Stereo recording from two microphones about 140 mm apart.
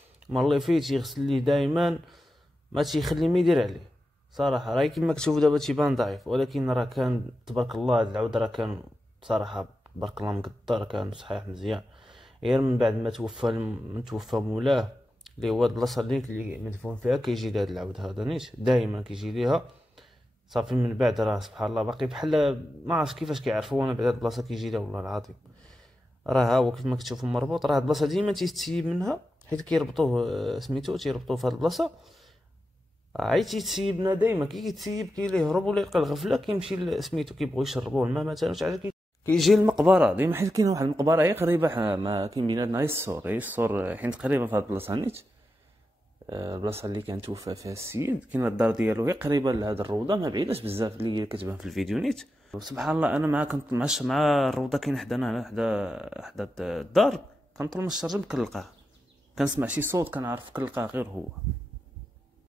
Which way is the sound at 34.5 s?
Centre (ahead or behind).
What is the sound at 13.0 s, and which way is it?
Speech, centre (ahead or behind).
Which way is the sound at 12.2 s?
Centre (ahead or behind).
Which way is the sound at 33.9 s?
25° right (ahead or behind).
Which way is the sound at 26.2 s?
5° left (ahead or behind).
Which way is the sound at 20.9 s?
Centre (ahead or behind).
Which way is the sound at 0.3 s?
Centre (ahead or behind).